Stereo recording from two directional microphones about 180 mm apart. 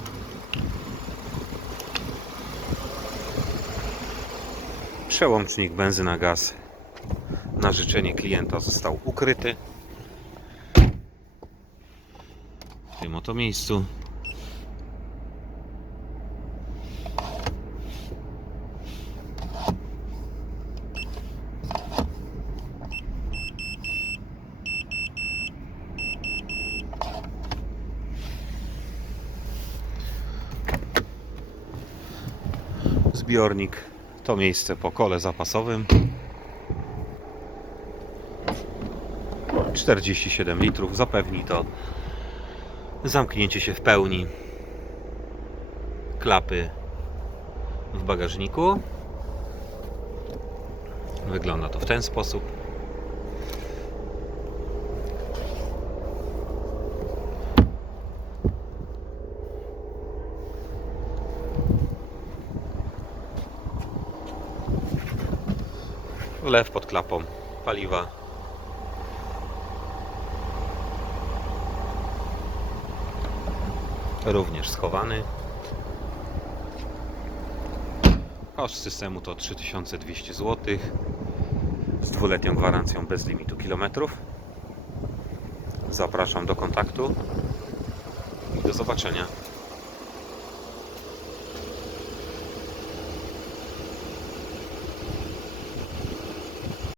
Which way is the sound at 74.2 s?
5° right (ahead or behind).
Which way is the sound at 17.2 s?
15° right (ahead or behind).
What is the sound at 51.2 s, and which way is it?
Speech, 5° right (ahead or behind).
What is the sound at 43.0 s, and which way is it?
Speech, 5° right (ahead or behind).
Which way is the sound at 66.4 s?
10° left (ahead or behind).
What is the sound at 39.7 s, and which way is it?
Speech, 10° right (ahead or behind).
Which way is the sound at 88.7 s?
Centre (ahead or behind).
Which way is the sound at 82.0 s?
15° right (ahead or behind).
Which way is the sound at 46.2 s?
5° right (ahead or behind).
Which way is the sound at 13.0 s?
5° right (ahead or behind).